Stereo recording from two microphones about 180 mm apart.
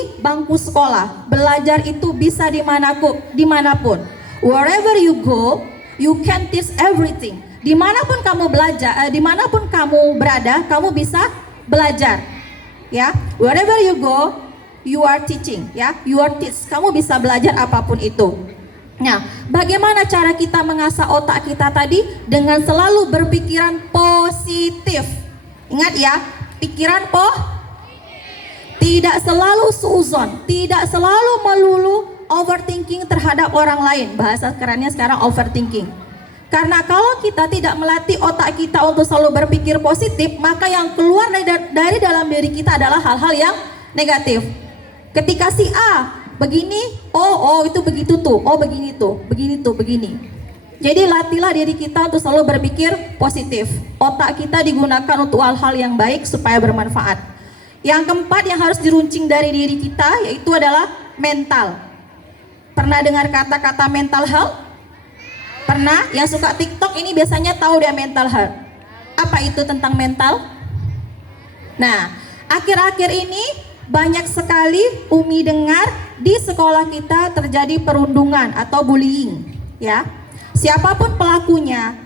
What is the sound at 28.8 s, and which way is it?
A woman's voice, 50° right (ahead or behind).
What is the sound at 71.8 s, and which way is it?
A woman's voice, 45° right (ahead or behind).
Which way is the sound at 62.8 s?
45° right (ahead or behind).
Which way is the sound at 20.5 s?
50° right (ahead or behind).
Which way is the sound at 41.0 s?
50° right (ahead or behind).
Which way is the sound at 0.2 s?
50° right (ahead or behind).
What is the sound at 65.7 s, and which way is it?
A woman's voice, 45° right (ahead or behind).